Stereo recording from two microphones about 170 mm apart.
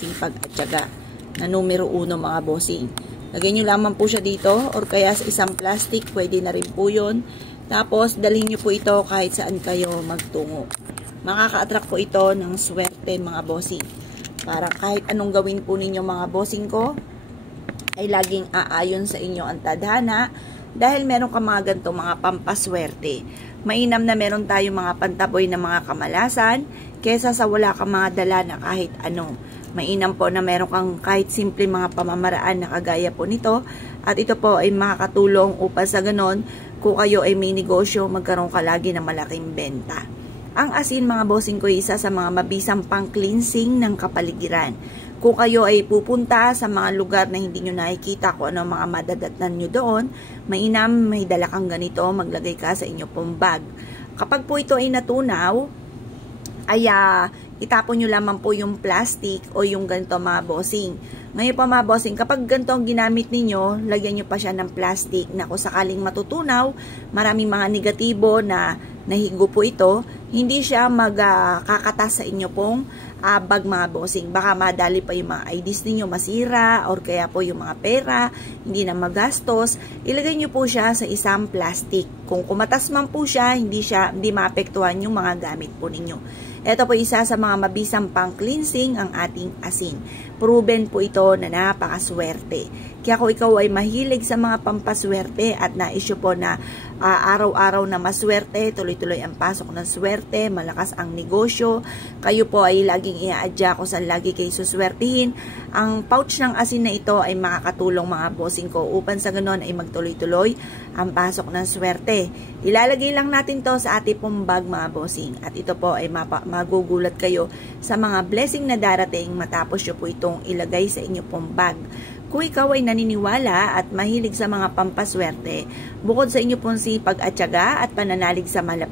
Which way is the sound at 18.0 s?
25° left (ahead or behind).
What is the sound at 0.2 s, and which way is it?
Speech, 30° left (ahead or behind).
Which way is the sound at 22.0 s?
Centre (ahead or behind).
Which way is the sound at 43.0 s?
15° left (ahead or behind).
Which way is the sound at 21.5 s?
15° left (ahead or behind).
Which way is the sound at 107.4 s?
15° left (ahead or behind).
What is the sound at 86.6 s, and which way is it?
A woman's voice, 15° left (ahead or behind).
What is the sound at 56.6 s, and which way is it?
A woman's voice, 20° left (ahead or behind).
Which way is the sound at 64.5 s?
15° left (ahead or behind).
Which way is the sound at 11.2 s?
35° left (ahead or behind).